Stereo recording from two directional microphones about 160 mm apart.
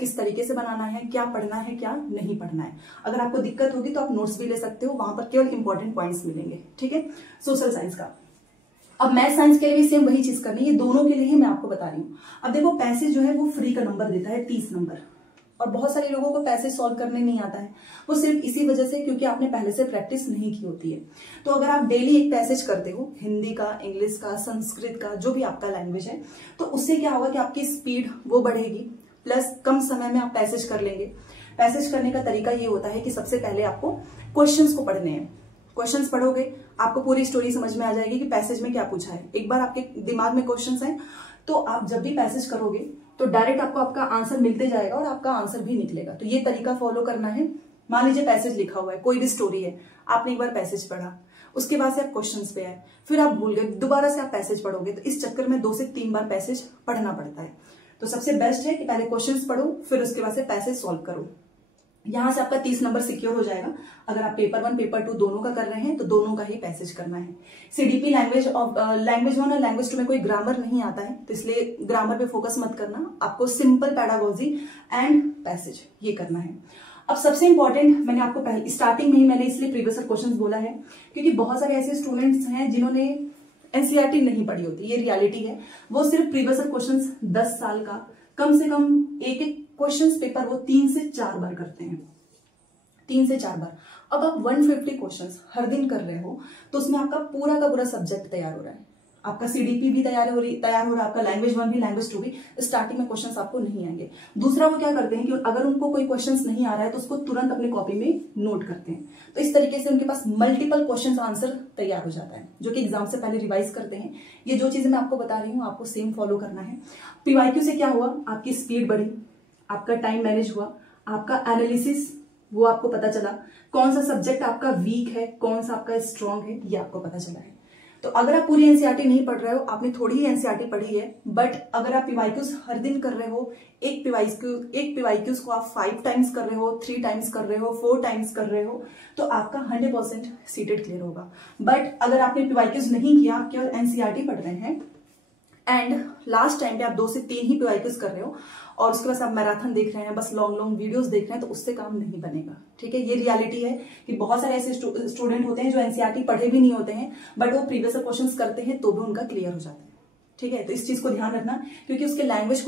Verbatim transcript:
किस तरीके से बनाना है, क्या पढ़ना है, क्या नहीं पढ़ना है। अगर आपको दिक्कत होगी तो आप नोट्स भी ले सकते हो, वहां पर केवल इंपॉर्टेंट पॉइंट्स मिलेंगे। ठीक है, सोशल साइंस का। अब मैथ साइंस के लिए भी सेम वही चीज करनी है, दोनों के लिए ही मैं आपको बता रही हूँ। अब देखो पैसेज जो है वो फ्री का नंबर देता है तीस नंबर, और बहुत सारे लोगों को पैसेज सॉल्व करने नहीं आता है, वो सिर्फ इसी वजह से क्योंकि आपने पहले से प्रैक्टिस नहीं की होती है। तो अगर आप डेली एक पैसेज करते हो, हिंदी का, इंग्लिश का, संस्कृत का, जो भी आपका लैंग्वेज है, तो उससे क्या होगा कि आपकी स्पीड वो बढ़ेगी, प्लस कम समय में आप पैसेज कर लेंगे। पैसेज करने का तरीका ये होता है कि सबसे पहले आपको क्वेश्चंस को पढ़ने हैं। क्वेश्चंस पढ़ोगे आपको पूरी स्टोरी समझ में आ जाएगी कि पैसेज में क्या पूछा है। एक बार आपके दिमाग में क्वेश्चंस हैं तो आप जब भी पैसेज करोगे तो डायरेक्ट आपको आपका आंसर मिलते जाएगा और आपका आंसर भी निकलेगा। तो ये तरीका फॉलो करना है। मान लीजिए पैसेज लिखा हुआ है, कोई भी स्टोरी है, आपने एक बार पैसेज पढ़ा, उसके बाद से आप क्वेश्चंस पे आए, फिर आप भूल गए, दोबारा से आप पैसेज पढ़ोगे, तो इस चक्कर में दो से तीन बार पैसेज पढ़ना पड़ता है। तो सबसे बेस्ट है कि पहले क्वेश्चंस पढ़ो, फिर उसके बाद से पैसेज सॉल्व करो। यहां से आपका तीस नंबर सिक्योर हो जाएगा। अगर आप पेपर वन पेपर टू दोनों का कर रहे हैं तो दोनों का ही पैसेज करना है। सीडीपी लैंग्वेज और लैंग्वेज वन और लैंग्वेज टू में कोई ग्रामर नहीं आता है, तो इसलिए ग्रामर पे फोकस मत करना, आपको सिंपल पैडागोजी एंड पैसेज ये करना है। अब सबसे इंपॉर्टेंट, मैंने आपको पहले स्टार्टिंग में ही मैंने इसलिए प्रीवियस क्वेश्चन बोला है क्योंकि बहुत सारे ऐसे स्टूडेंट्स हैं जिन्होंने एनसीईआरटी नहीं पढ़ी होती, ये रियलिटी है। वो सिर्फ प्रीवियस क्वेश्चन दस साल का कम से कम एक एक क्वेश्चंस पेपर वो तीन से चार बार करते हैं, तीन से चार बार। अब आप एक सौ पचास क्वेश्चंस हर दिन कर रहे हो तो उसमें आपका पूरा का पूरा सब्जेक्ट तैयार हो रहा है, आपका सीडीपी भी तैयार हो रही तैयार हो रहा है, आपका लैंग्वेज वन भी लैंग्वेज टू भी। स्टार्टिंग में क्वेश्चंस आपको नहीं आएंगे। दूसरा वो क्या करते हैं कि अगर उनको कोई क्वेश्चंस नहीं आ रहा है तो उसको तुरंत अपनी कॉपी में नोट करते हैं, तो इस तरीके से उनके पास मल्टीपल क्वेश्चंस आंसर तैयार हो जाता है, जो कि एग्जाम से पहले रिवाइज करते हैं। ये जो चीजें मैं आपको बता रही हूँ आपको सेम फॉलो करना है। पीवाईक्यू से क्या हुआ, आपकी स्पीड बढ़ी, आपका टाइम मैनेज हुआ, आपका एनालिसिस वो आपको पता चला, कौन सा सब्जेक्ट आपका वीक है, कौन सा आपका स्ट्रांग है, ये आपको पता चला है। तो अगर आप पूरी एनसीईआरटी नहीं पढ़ रहे हो, आपने थोड़ी ही एनसीईआरटी पढ़ी है, बट अगर आप पीवाईक्यूज हर दिन कर रहे हो, एक पीवाईक्यू एक पीवाईक्यूज को आप फाइव टाइम्स कर रहे हो, थ्री टाइम्स कर रहे हो, फोर टाइम्स कर रहे हो, तो आपका हंड्रेड परसेंट सीटेड क्लियर होगा। बट अगर आपने पीवाईक्यूज नहीं किया, आप केवल एनसीईआरटी पढ़ रहे हैं एंड लास्ट टाइम पे आप दो से तीन ही पीवाईक्यूज कर रहे हो और उसके बाद आप मैराथन देख रहे हैं, बस लॉन्ग लॉन्ग वीडियोस देख रहे हैं, तो उससे काम नहीं बनेगा। ठीक है, ये रियलिटी है कि बहुत सारे ऐसे स्टूडेंट होते हैं जो एनसीईआरटी पढ़े भी नहीं होते हैं, बट वो प्रीवियस क्वेश्चंस करते हैं तो भी उनका क्लियर हो जाता है। ठीक है, तो इस चीज को ध्यान रखना क्योंकि उसके लैंग्वेज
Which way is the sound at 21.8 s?
20° left (ahead or behind).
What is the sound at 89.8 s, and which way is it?
A woman's voice, 25° left (ahead or behind).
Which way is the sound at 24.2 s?
25° left (ahead or behind).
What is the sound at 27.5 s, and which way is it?
A woman's voice, 20° left (ahead or behind).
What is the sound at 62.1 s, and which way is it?
A woman's voice, 30° left (ahead or behind).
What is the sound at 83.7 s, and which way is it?
A woman's voice, 30° left (ahead or behind).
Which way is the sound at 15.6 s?
25° left (ahead or behind).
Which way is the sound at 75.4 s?
30° left (ahead or behind).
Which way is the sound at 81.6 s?
20° left (ahead or behind).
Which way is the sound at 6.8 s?
25° left (ahead or behind).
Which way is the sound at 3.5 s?
25° left (ahead or behind).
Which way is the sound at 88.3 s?
15° left (ahead or behind).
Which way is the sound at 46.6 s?
25° left (ahead or behind).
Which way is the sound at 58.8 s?
30° left (ahead or behind).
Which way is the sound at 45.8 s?
25° left (ahead or behind).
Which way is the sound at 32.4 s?
20° left (ahead or behind).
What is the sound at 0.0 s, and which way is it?
Speech, 20° left (ahead or behind).